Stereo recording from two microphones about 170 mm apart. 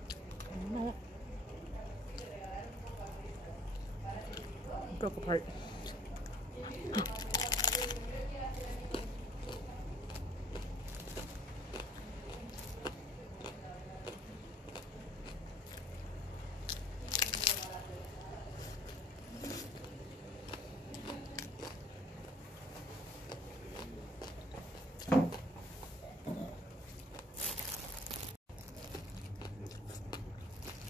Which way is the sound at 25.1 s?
10° left (ahead or behind).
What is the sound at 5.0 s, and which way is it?
Speech, 30° left (ahead or behind).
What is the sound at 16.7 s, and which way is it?
Biting, 25° left (ahead or behind).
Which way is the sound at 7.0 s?
25° left (ahead or behind).